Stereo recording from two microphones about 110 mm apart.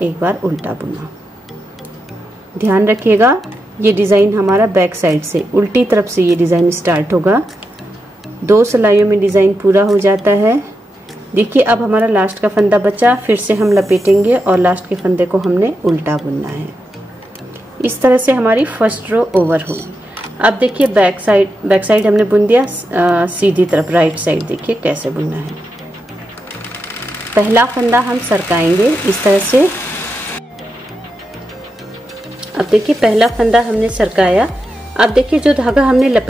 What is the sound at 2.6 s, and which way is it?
A woman's voice, 20° right (ahead or behind).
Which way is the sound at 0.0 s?
15° right (ahead or behind).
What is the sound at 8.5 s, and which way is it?
A woman's voice, 25° right (ahead or behind).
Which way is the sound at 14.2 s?
15° right (ahead or behind).